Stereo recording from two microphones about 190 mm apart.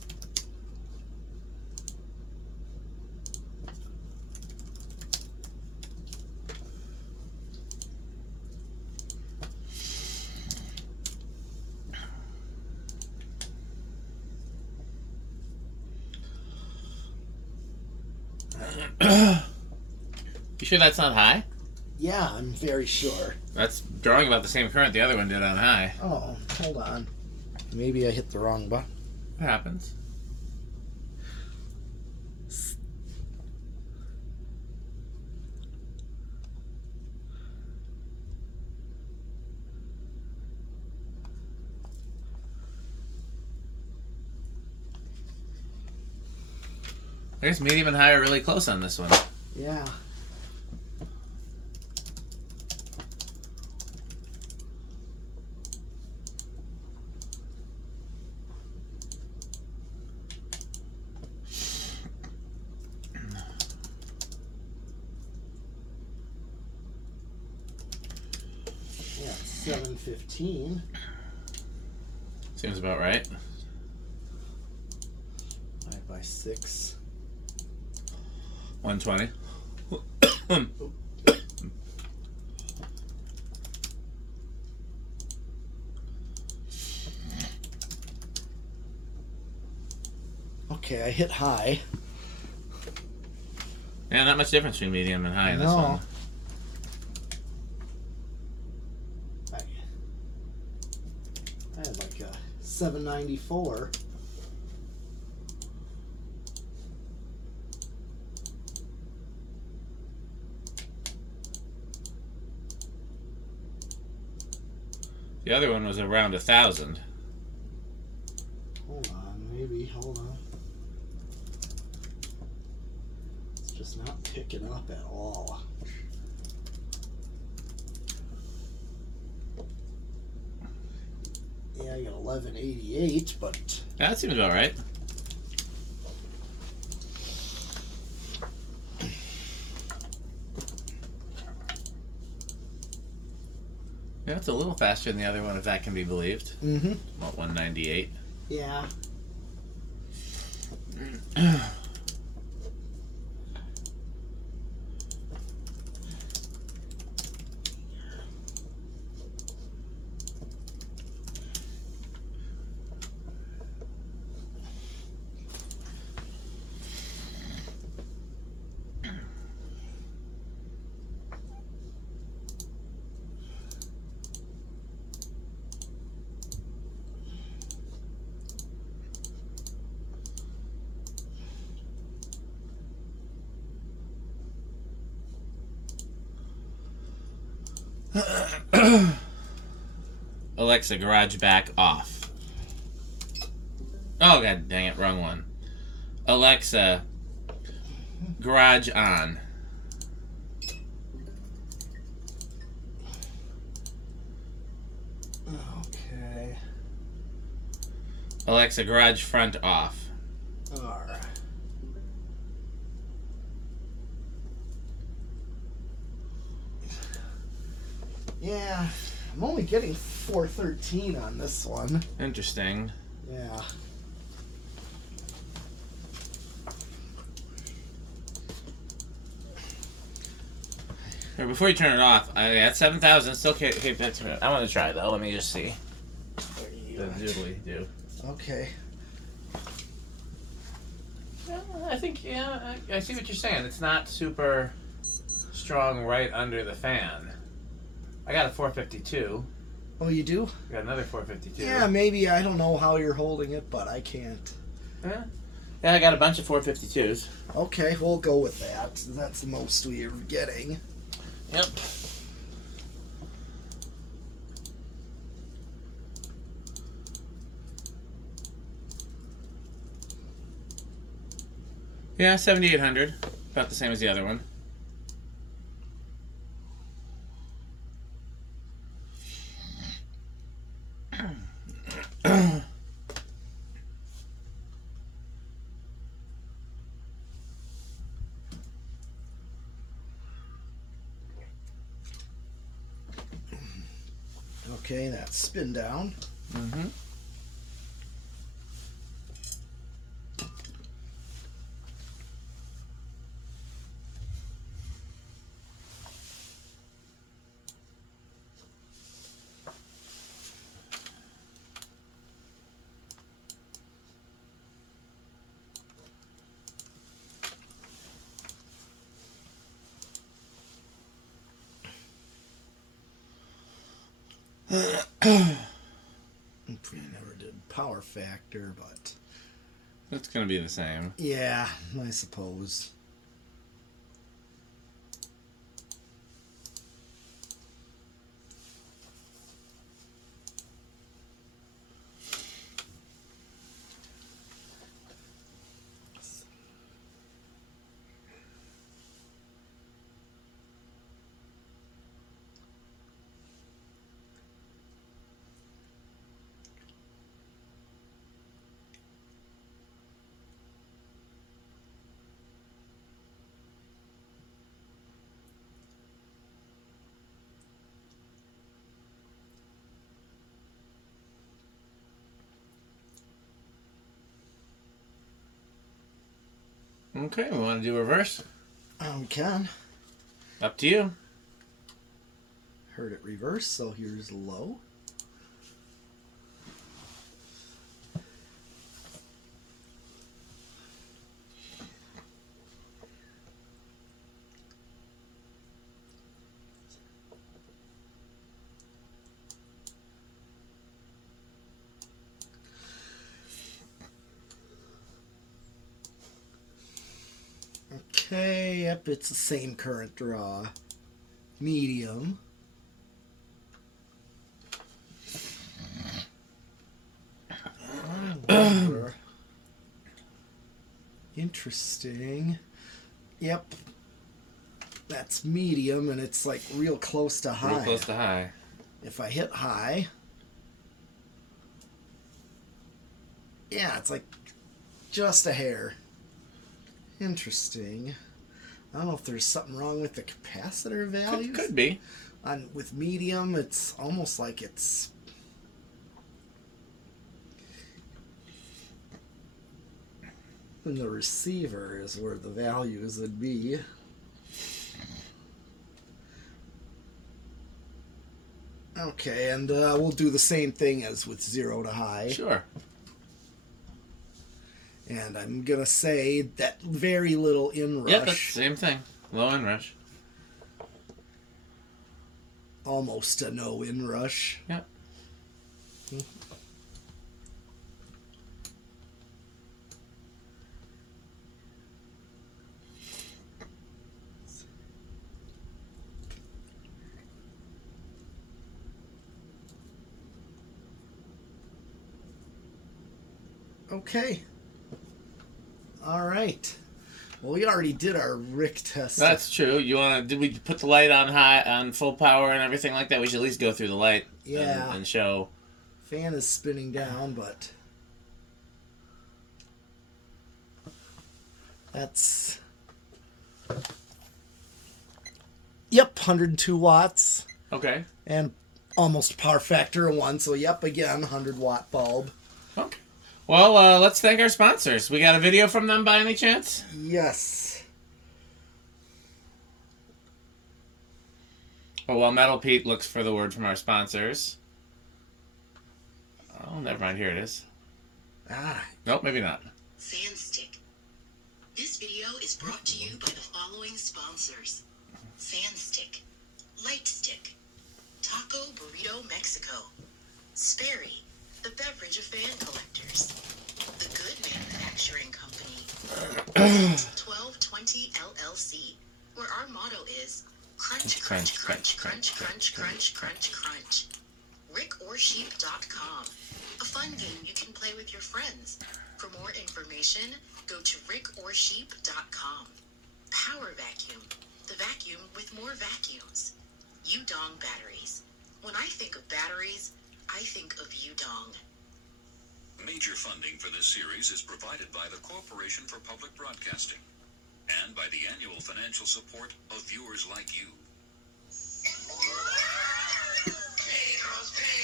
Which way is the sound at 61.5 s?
40° right (ahead or behind).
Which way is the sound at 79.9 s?
45° right (ahead or behind).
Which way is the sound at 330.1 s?
45° right (ahead or behind).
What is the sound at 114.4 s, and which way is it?
Typing, 40° right (ahead or behind).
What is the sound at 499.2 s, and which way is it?
Speech, 40° right (ahead or behind).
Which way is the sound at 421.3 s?
55° left (ahead or behind).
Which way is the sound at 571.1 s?
15° left (ahead or behind).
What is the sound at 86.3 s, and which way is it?
Typing, 40° right (ahead or behind).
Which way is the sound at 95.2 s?
45° right (ahead or behind).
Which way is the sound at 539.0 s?
45° right (ahead or behind).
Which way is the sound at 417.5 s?
40° right (ahead or behind).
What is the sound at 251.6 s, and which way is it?
Speech, 55° left (ahead or behind).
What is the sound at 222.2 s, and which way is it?
Speech, 40° right (ahead or behind).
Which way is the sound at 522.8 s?
45° right (ahead or behind).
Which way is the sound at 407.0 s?
40° right (ahead or behind).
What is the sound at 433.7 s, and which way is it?
Speech, 50° left (ahead or behind).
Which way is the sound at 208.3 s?
45° right (ahead or behind).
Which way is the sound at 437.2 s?
55° left (ahead or behind).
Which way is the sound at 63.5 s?
30° right (ahead or behind).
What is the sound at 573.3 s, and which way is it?
Speech, 15° left (ahead or behind).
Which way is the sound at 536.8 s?
45° right (ahead or behind).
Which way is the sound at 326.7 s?
50° left (ahead or behind).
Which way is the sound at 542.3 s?
45° left (ahead or behind).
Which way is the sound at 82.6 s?
40° right (ahead or behind).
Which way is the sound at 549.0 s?
15° left (ahead or behind).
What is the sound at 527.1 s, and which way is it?
Speech, 55° left (ahead or behind).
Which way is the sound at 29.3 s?
50° right (ahead or behind).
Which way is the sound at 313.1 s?
40° right (ahead or behind).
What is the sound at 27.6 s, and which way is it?
Speech, 60° left (ahead or behind).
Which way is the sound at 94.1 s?
45° right (ahead or behind).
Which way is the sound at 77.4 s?
40° right (ahead or behind).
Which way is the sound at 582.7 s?
15° left (ahead or behind).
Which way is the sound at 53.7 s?
25° right (ahead or behind).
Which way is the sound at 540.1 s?
45° left (ahead or behind).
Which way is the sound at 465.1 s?
50° left (ahead or behind).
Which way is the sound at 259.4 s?
50° left (ahead or behind).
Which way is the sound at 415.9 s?
50° right (ahead or behind).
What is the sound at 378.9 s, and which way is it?
Speech, 45° left (ahead or behind).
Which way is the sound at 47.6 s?
50° right (ahead or behind).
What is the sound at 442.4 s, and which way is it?
Speech, 55° left (ahead or behind).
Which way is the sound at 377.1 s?
45° right (ahead or behind).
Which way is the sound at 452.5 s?
55° left (ahead or behind).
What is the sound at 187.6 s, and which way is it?
Throat clearing, 45° right (ahead or behind).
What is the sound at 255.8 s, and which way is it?
Speech, 15° left (ahead or behind).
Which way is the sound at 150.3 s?
45° right (ahead or behind).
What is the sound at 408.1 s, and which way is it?
Speech, 55° left (ahead or behind).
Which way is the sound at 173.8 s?
40° right (ahead or behind).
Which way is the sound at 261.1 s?
20° right (ahead or behind).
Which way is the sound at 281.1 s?
45° right (ahead or behind).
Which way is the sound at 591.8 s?
15° left (ahead or behind).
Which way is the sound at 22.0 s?
20° left (ahead or behind).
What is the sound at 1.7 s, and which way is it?
Typing, 40° right (ahead or behind).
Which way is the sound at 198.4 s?
45° right (ahead or behind).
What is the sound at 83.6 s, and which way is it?
Typing, 25° right (ahead or behind).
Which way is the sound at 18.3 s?
45° right (ahead or behind).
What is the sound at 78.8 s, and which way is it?
Speech, 45° right (ahead or behind).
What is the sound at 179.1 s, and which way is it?
Typing, 40° right (ahead or behind).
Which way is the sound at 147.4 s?
45° right (ahead or behind).